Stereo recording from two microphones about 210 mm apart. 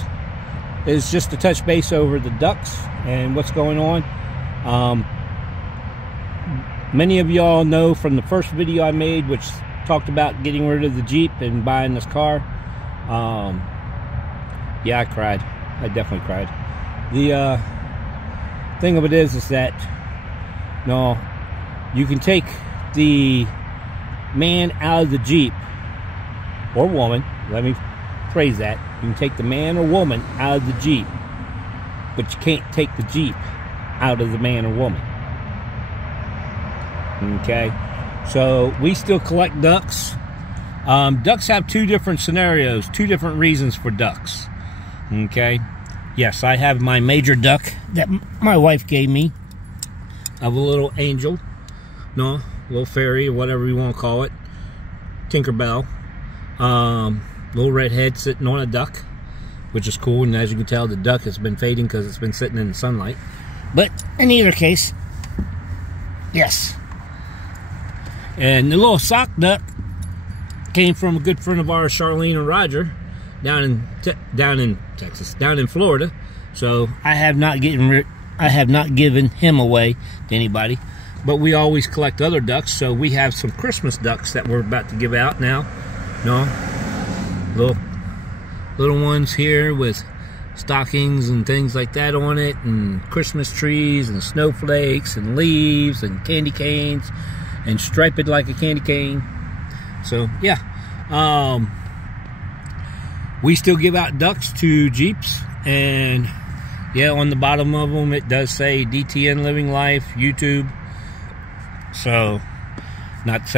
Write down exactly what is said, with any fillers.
is just to touch base over the ducks and what's going on. Um, many of y'all know from the first video I made, which talked about getting rid of the Jeep and buying this car. Um, yeah, I cried. I definitely cried. The uh, thing of it is, is that no, you can take the man out of the Jeep, or woman, let me phrase that. You can take the man or woman out of the Jeep, but you can't take the Jeep out of the man or woman. Okay, so we still collect ducks. Um, ducks have two different scenarios, two different reasons for ducks. Okay, yes, I have my major duck that my wife gave me, of a little angel, no, little fairy, or whatever you want to call it, Tinkerbell. Um, little redhead sitting on a duck, which is cool, and as you can tell, the duck has been fading because it's been sitting in the sunlight. But in either case, yes. And the little sock duck came from a good friend of ours, Charlene and Roger, down in te down in Texas, down in Florida. So I have not getting rid. I have not given him away to anybody. But we always collect other ducks, so we have some Christmas ducks that we're about to give out now. No, little little ones here with stockings and things like that on it, and Christmas trees and snowflakes and leaves and candy canes, and striped like a candy cane. So yeah, um, we still give out ducks to Jeeps, and yeah, on the bottom of them it does say D T N Living Life YouTube. So not saying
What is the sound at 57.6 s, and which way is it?
Speech, 20° left (ahead or behind).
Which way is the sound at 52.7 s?
20° left (ahead or behind).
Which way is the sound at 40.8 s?
25° left (ahead or behind).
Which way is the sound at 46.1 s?
30° left (ahead or behind).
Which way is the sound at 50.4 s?
25° left (ahead or behind).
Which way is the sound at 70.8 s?
30° left (ahead or behind).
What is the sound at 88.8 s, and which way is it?
Speech, 20° left (ahead or behind).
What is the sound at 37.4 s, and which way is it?
Speech, 10° right (ahead or behind).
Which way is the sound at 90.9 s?
25° left (ahead or behind).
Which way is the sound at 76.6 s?
25° left (ahead or behind).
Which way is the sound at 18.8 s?
10° right (ahead or behind).